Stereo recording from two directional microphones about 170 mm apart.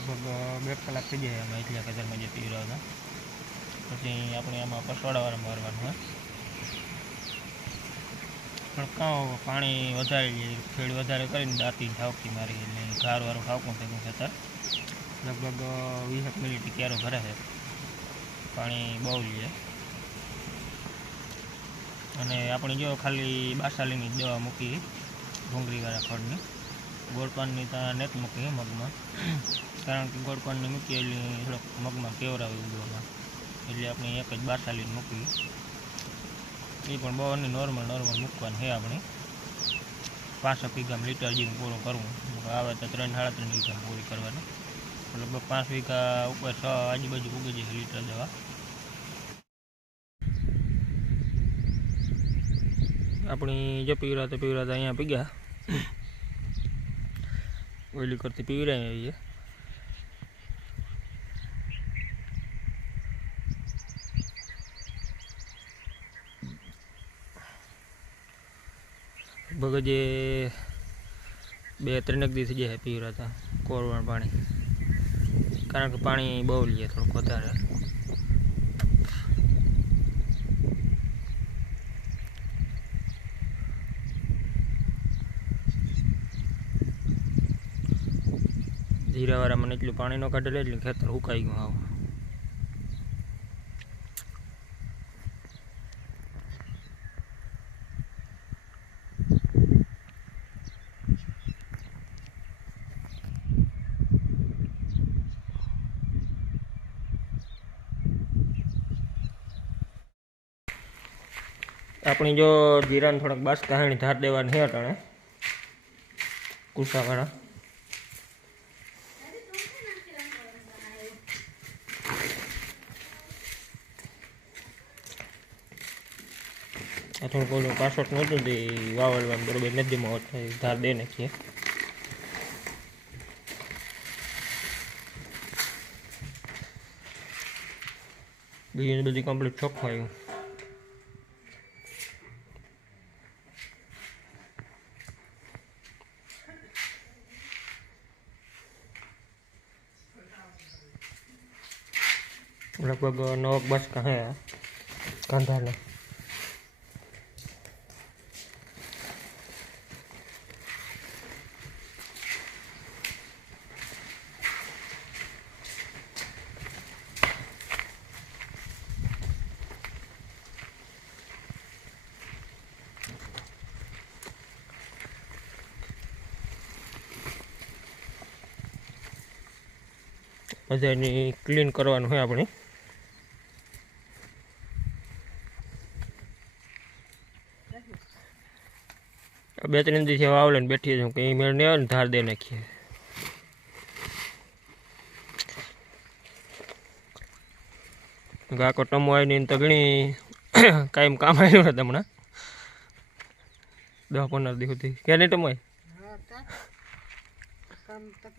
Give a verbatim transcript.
black કલાક થઈ જાય આમાં એટલે કચરમાં જતી રહ્યો પછી આપણે આમાં પસવાડાવાળા મારવાનું હોય પણ કાં પાણી વધારી ખેડ વધારે કરીને દાંતી ઠાવકી મારી એટલે ઘારવાળું ઠાવકું થયું ખેતર લગભગ વીસ મિનિટ ક્યારો ભરે છે પાણી બહુ લે અને આપણે જો ખાલી બાસાલીની દવા મૂકી ભૂંગળીવાળા ખડની ગોળપાનની ત્યાં નેત મૂકી મગમાં કારણ કે ગોળપાનની મૂકી એટલે થોડોક મગમાં કેવરાવે ઉગવામાં એટલે આપણે એક જ બાસાલીને મૂકી એ પણ બહુ નહીં નોર્મલ નોર્મલ મૂકવાનું છે આપણે પાંચસો વીઘામાં લીટર જેવું પૂરું કરવું આવે તો ત્રણ સાડા ત્રણ વીઘામાં પૂરી કરવાની લગભગ પાંચ વીઘા ઉપર છ આજુબાજુ ઉગી જશે લીટર દવા આપણી જે પીવરાતા પીવરાતા અહીંયા પીગ્યા ઓઈલી કરતી પીવરાઈ આવીએ લગભગ જે બે ત્રણેક દિવસ જાય પીવરાતા કોરવાનું પાણી કારણ કે પાણી બહુ લે થોડુંક વધારે જીરાવાળા મને એટલું પાણી ન કાઢે એટલે ખેતર સુકાઈ ગયું આવું આપણી જો જીરાને થોડાક બાસ કહાણી ધાર દેવાની છે અટાણે કુસાવાળા આ થોડુંક ઓલું કાસોટ નહોતું તે વાવડવાનું બરોબર નદીમાં ધાર દે નાખીએ બીજી બધી કમ્પ્લીટ ચોખ્ખું આવ્યું लगभग नौ बस का है कांधाला बजारनी क्लीन करवानुं है अपने બે ત્રણ દિવસે વાવલે ને બેઠી છું કંઈ મેળ નહીં આવે ને ધાર દે નાખીએ ગાકો ટમો આવીને તો ઘણી કાયમ કામ આવ્યું ને હમણાં દસ પંદર દિવસ સુધી ક્યાં નહીં ટમો આવી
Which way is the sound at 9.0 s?
10° left (ahead or behind).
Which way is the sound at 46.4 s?
Centre (ahead or behind).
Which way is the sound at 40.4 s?
Centre (ahead or behind).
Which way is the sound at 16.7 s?
Centre (ahead or behind).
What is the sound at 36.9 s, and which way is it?
Speech, centre (ahead or behind).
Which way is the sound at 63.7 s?
55° left (ahead or behind).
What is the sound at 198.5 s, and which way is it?
A man's voice, centre (ahead or behind).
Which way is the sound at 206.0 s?
Centre (ahead or behind).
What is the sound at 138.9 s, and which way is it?
Speech, centre (ahead or behind).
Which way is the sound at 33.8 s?
Centre (ahead or behind).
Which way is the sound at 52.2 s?
25° left (ahead or behind).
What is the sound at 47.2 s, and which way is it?
Speech, 40° right (ahead or behind).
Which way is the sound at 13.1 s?
Centre (ahead or behind).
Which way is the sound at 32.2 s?
Centre (ahead or behind).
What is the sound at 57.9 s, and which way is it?
Speech, centre (ahead or behind).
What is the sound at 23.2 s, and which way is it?
Speech, centre (ahead or behind).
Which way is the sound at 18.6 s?
Centre (ahead or behind).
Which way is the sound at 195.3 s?
Centre (ahead or behind).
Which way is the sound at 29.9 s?
Centre (ahead or behind).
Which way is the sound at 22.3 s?
Centre (ahead or behind).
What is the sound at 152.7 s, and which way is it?
Speech, 10° left (ahead or behind).